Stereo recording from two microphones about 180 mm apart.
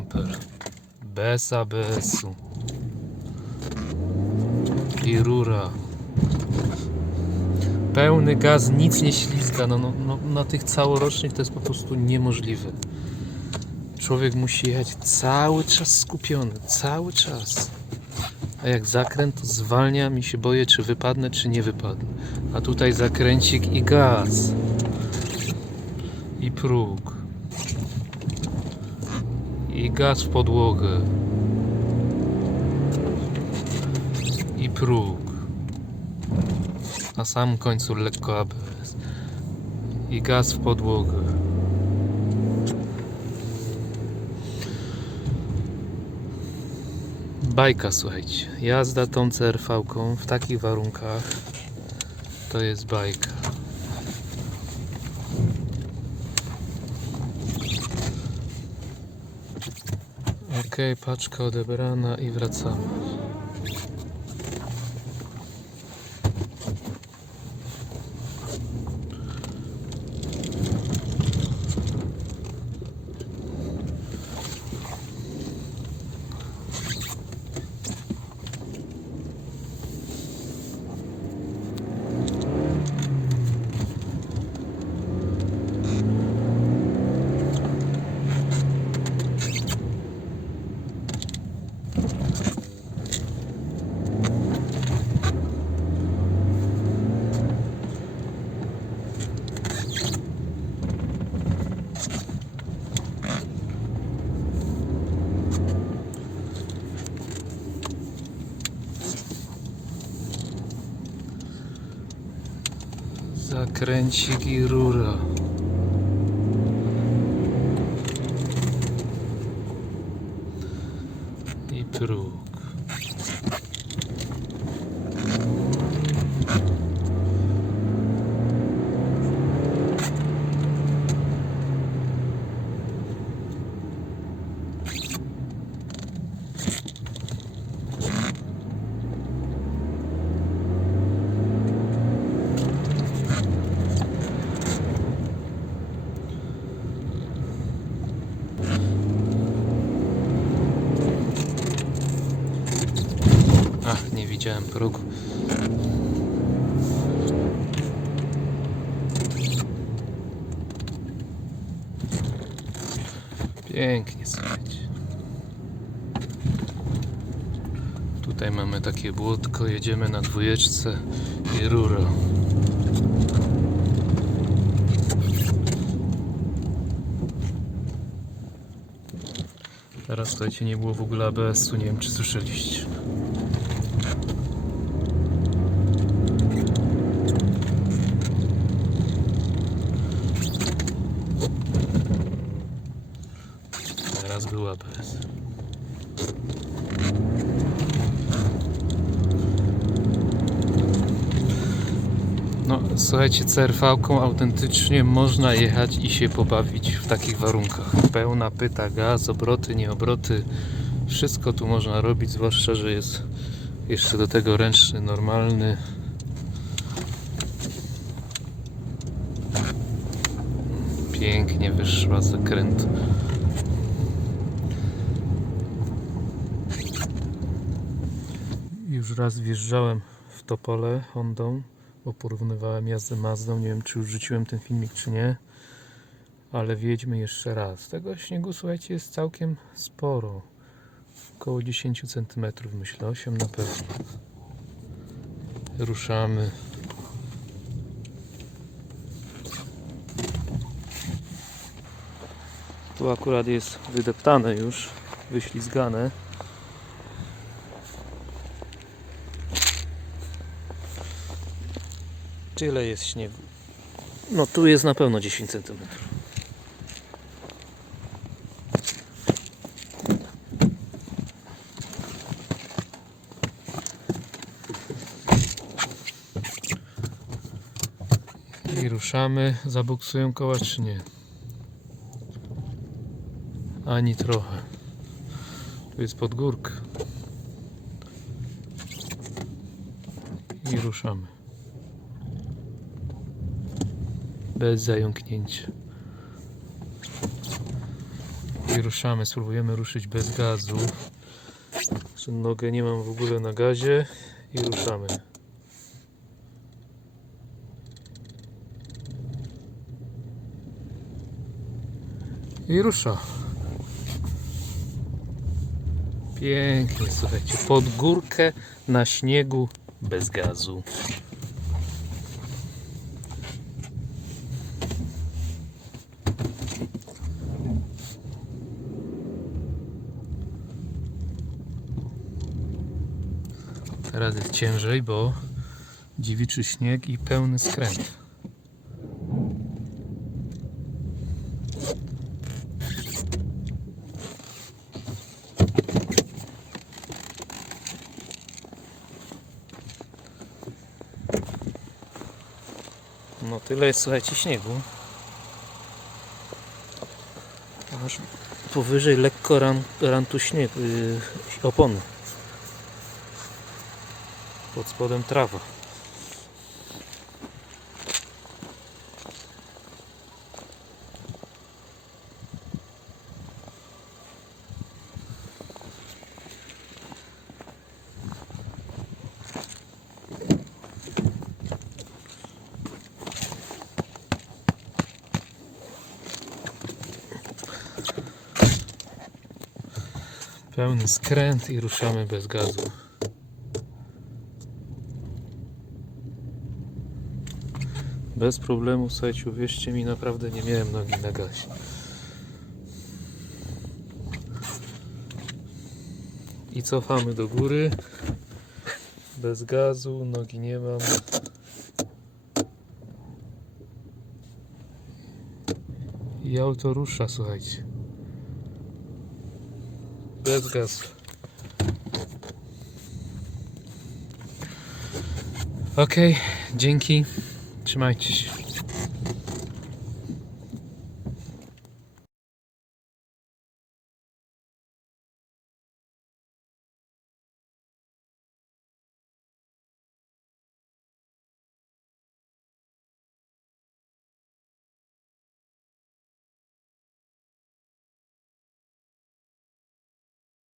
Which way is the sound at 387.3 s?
15° right (ahead or behind).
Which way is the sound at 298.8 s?
Centre (ahead or behind).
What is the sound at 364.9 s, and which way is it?
Speech, centre (ahead or behind).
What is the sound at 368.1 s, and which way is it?
Walk, 5° right (ahead or behind).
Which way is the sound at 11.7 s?
15° left (ahead or behind).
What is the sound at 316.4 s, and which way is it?
Speech, 10° right (ahead or behind).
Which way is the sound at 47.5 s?
Centre (ahead or behind).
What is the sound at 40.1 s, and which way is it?
Speech, 5° right (ahead or behind).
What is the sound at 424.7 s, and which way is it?
Vehicle, 5° right (ahead or behind).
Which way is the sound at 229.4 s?
5° right (ahead or behind).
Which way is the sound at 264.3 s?
15° right (ahead or behind).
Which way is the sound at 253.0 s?
Centre (ahead or behind).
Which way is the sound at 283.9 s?
Centre (ahead or behind).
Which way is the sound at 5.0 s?
Centre (ahead or behind).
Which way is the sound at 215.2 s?
20° left (ahead or behind).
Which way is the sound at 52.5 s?
Centre (ahead or behind).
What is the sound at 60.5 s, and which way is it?
Speech, centre (ahead or behind).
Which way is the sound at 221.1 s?
5° right (ahead or behind).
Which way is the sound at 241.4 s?
10° right (ahead or behind).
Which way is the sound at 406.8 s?
5° left (ahead or behind).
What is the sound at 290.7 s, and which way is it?
Speech, 5° right (ahead or behind).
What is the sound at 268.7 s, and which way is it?
Walk, 10° right (ahead or behind).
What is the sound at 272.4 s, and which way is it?
Horse, 25° right (ahead or behind).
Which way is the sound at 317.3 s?
5° left (ahead or behind).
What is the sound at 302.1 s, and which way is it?
Speech, 5° left (ahead or behind).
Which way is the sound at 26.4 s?
5° right (ahead or behind).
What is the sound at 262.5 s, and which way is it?
Speech, centre (ahead or behind).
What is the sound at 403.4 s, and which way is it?
Vehicle, 10° right (ahead or behind).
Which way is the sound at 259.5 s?
5° right (ahead or behind).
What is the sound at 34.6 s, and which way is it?
Keys jangling, 5° right (ahead or behind).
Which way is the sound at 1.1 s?
Centre (ahead or behind).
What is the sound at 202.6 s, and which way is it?
Speech, 5° right (ahead or behind).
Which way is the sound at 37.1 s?
Centre (ahead or behind).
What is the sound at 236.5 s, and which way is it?
Speech, 5° right (ahead or behind).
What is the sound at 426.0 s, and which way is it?
Speech, 5° right (ahead or behind).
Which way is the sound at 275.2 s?
55° right (ahead or behind).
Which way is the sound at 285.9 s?
Centre (ahead or behind).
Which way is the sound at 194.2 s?
5° left (ahead or behind).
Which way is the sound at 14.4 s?
15° left (ahead or behind).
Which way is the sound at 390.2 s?
Centre (ahead or behind).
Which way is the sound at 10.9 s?
Centre (ahead or behind).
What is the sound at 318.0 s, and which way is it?
Speech, 15° left (ahead or behind).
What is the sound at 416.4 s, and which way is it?
Speech, 30° right (ahead or behind).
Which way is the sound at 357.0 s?
Centre (ahead or behind).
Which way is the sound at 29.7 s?
5° right (ahead or behind).